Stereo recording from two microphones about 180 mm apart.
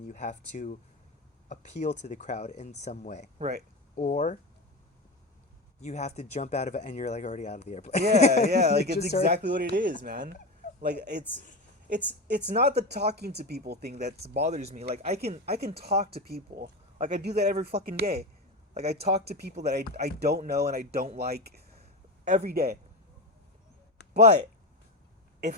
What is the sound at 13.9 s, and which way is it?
Speech, 40° right (ahead or behind).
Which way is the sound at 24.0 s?
65° left (ahead or behind).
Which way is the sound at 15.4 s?
60° right (ahead or behind).